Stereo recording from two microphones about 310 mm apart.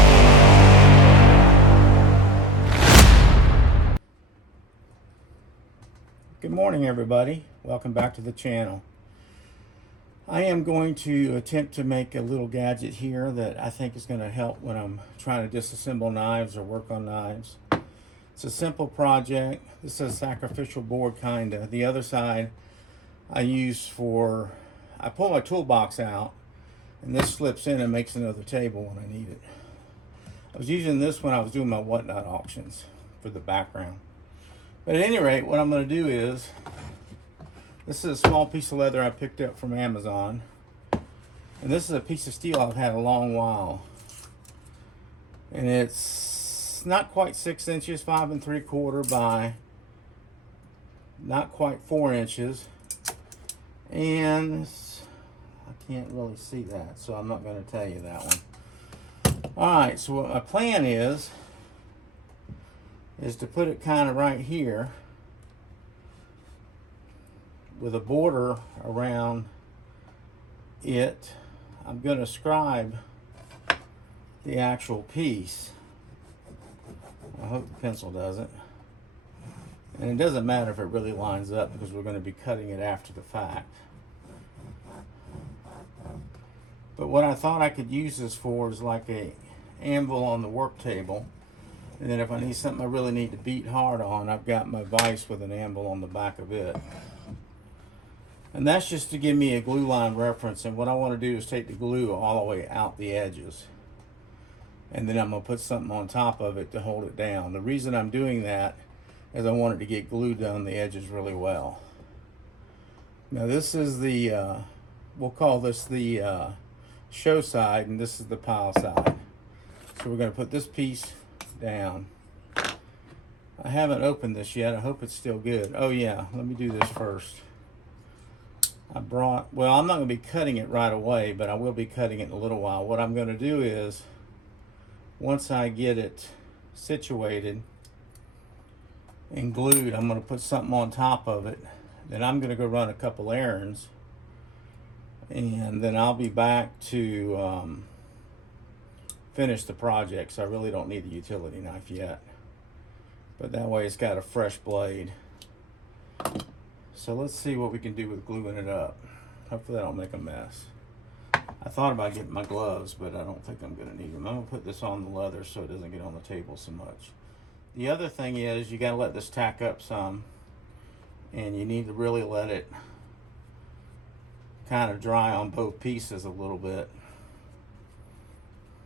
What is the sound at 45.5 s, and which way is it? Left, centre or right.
Snake, centre.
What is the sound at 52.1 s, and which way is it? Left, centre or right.
Keys jangling, centre.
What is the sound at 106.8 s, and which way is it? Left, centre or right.
Speech, right.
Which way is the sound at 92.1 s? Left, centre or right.
Centre.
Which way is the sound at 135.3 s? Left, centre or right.
Centre.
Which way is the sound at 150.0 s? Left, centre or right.
Centre.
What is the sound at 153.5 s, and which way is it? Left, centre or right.
Speech, right.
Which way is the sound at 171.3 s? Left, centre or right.
Centre.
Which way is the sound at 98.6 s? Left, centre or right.
Centre.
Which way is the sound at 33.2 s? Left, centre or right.
Right.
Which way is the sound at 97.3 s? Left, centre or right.
Centre.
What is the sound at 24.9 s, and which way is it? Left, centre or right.
Speech, right.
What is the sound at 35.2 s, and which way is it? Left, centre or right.
Speech, centre.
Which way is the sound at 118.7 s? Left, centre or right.
Centre.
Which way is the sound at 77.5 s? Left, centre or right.
Centre.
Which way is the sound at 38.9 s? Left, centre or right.
Right.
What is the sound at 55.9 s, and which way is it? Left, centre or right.
Speech, centre.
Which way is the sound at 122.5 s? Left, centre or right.
Centre.